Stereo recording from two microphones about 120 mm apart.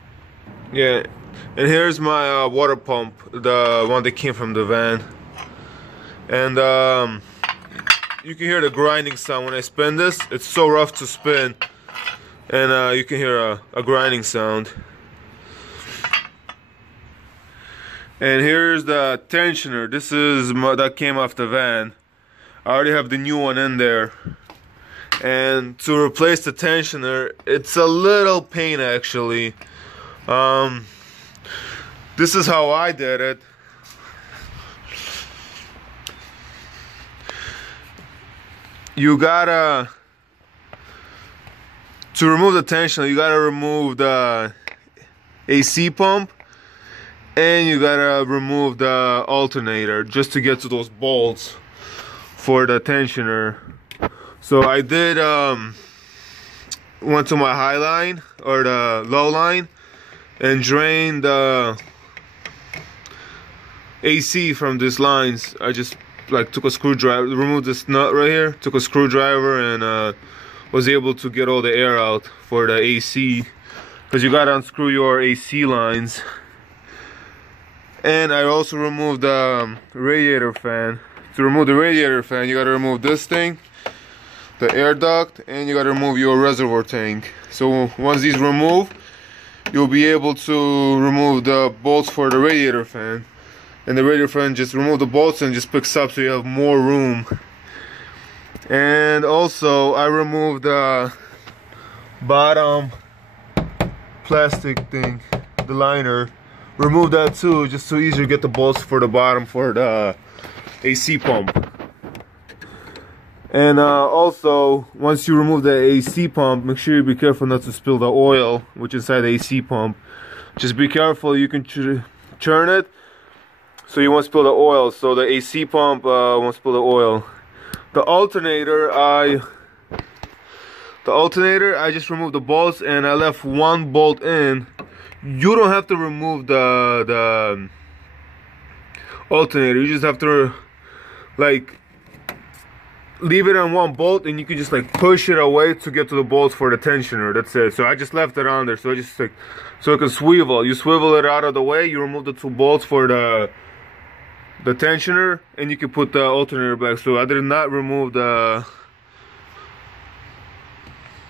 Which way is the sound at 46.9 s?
20° left (ahead or behind).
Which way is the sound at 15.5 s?
20° left (ahead or behind).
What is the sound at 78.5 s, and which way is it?
Speech, 30° left (ahead or behind).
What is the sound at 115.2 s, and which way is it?
Speech, 20° left (ahead or behind).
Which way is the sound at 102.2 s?
25° right (ahead or behind).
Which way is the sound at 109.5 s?
10° left (ahead or behind).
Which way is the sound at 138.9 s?
15° left (ahead or behind).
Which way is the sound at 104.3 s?
30° right (ahead or behind).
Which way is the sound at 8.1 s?
15° left (ahead or behind).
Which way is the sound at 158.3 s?
5° left (ahead or behind).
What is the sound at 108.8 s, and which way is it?
Speech, 15° right (ahead or behind).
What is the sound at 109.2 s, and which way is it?
Speech, centre (ahead or behind).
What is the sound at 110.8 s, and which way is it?
Speech, 50° left (ahead or behind).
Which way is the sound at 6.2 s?
20° left (ahead or behind).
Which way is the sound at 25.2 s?
25° left (ahead or behind).